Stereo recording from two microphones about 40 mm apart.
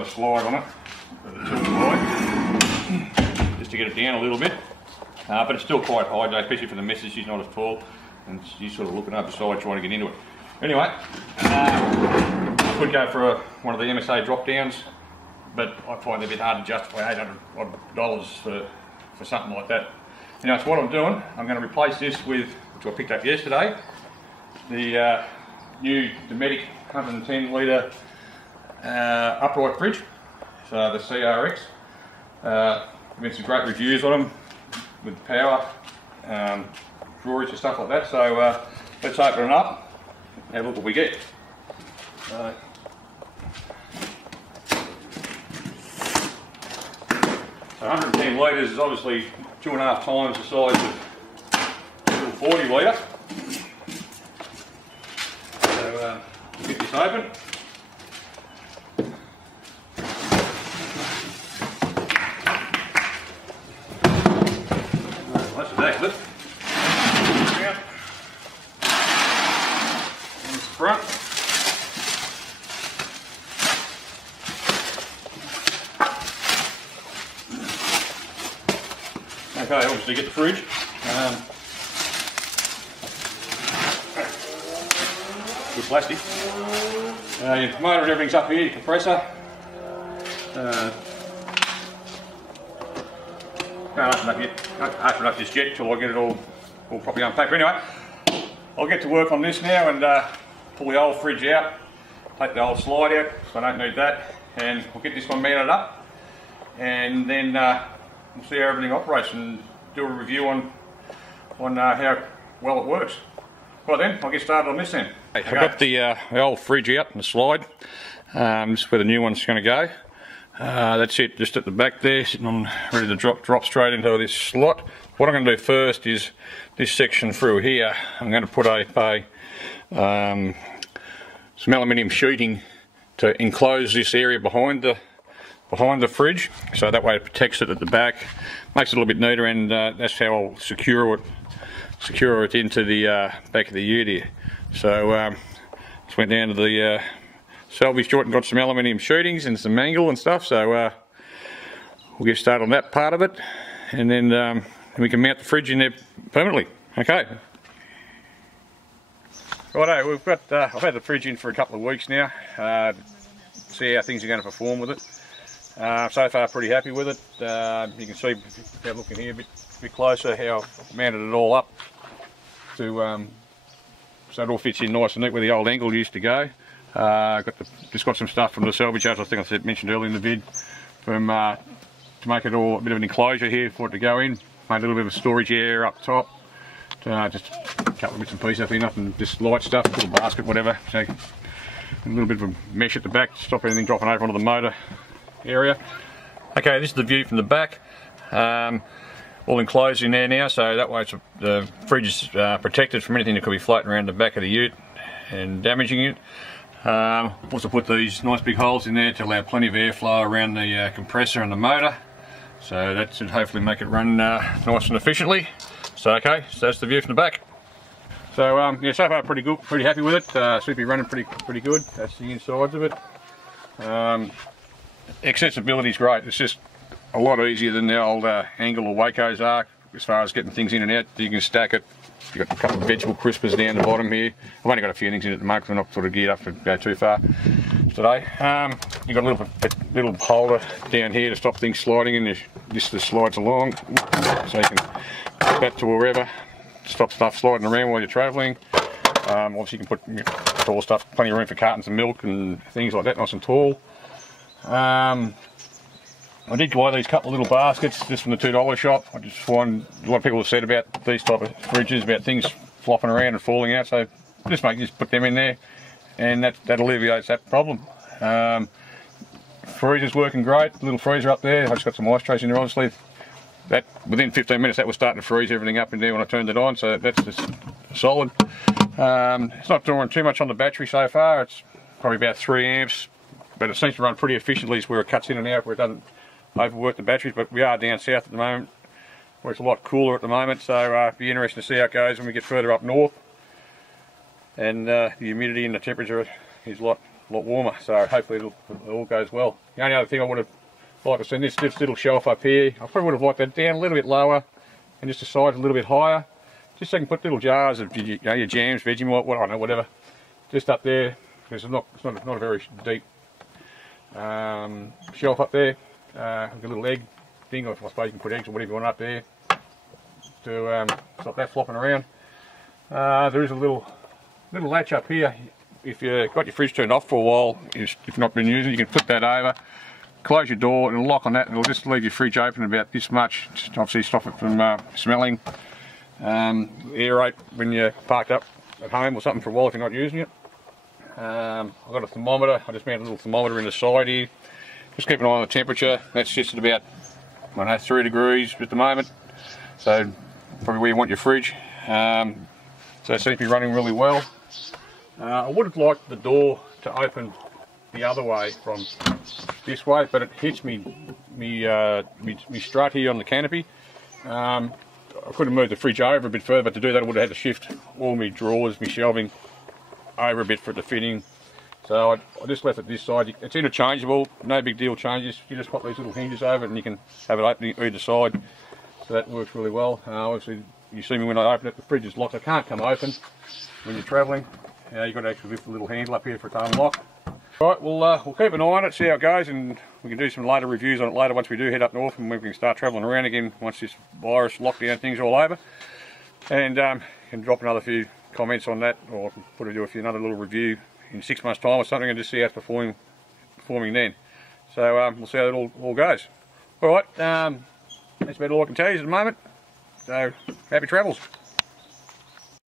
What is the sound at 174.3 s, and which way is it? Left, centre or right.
Speech, right.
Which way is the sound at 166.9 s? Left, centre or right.
Centre.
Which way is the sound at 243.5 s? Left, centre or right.
Centre.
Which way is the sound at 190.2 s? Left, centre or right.
Right.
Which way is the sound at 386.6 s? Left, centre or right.
Centre.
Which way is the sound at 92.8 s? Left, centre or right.
Centre.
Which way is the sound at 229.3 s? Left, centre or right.
Left.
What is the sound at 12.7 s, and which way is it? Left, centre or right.
A man's voice, centre.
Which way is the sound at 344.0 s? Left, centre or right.
Centre.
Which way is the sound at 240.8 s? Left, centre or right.
Left.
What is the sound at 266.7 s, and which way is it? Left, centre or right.
Speech, left.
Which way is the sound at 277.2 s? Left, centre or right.
Centre.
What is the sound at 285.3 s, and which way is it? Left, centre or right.
Speech, centre.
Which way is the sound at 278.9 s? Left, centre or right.
Left.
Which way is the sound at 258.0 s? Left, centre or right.
Left.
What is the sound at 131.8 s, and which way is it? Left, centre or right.
Speech, left.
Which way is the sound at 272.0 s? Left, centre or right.
Centre.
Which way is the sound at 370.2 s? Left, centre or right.
Left.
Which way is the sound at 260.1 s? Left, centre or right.
Left.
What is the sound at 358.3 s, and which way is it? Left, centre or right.
Speech, centre.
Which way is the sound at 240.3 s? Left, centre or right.
Centre.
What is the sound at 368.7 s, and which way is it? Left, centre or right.
Speech, centre.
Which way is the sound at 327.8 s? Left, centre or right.
Left.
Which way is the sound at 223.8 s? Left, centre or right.
Centre.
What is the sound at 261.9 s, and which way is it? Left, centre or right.
Speech, centre.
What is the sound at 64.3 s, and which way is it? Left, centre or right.
Music, centre.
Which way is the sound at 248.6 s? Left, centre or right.
Centre.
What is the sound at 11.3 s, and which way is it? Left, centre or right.
Music, centre.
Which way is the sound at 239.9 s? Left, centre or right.
Left.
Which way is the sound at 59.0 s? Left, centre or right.
Centre.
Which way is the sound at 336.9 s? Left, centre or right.
Centre.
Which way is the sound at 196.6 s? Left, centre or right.
Centre.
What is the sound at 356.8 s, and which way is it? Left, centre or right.
Speech, left.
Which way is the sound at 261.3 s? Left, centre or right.
Centre.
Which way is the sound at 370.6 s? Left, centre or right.
Centre.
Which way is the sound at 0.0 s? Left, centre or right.
Centre.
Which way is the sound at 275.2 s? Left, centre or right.
Left.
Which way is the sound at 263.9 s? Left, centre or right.
Left.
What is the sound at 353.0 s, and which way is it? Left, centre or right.
Speech, left.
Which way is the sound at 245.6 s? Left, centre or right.
Left.